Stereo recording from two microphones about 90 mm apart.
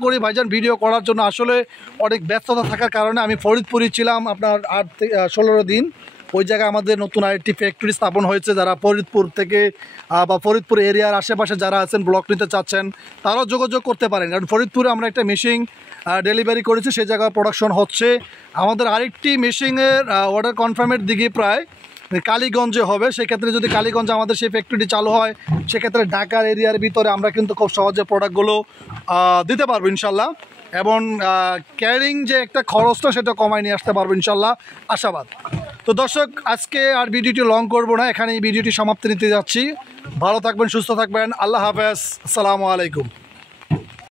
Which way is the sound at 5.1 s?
55° left (ahead or behind).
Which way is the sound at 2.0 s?
10° right (ahead or behind).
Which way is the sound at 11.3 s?
20° right (ahead or behind).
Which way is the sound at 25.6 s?
30° right (ahead or behind).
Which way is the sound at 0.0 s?
5° right (ahead or behind).